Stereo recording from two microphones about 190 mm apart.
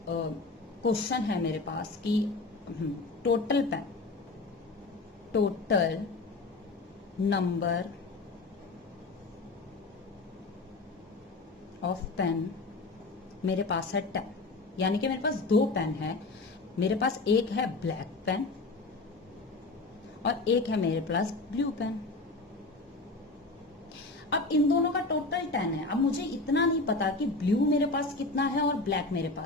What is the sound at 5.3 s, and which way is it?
A woman's voice, 70° left (ahead or behind).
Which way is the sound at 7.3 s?
70° left (ahead or behind).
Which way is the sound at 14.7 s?
70° left (ahead or behind).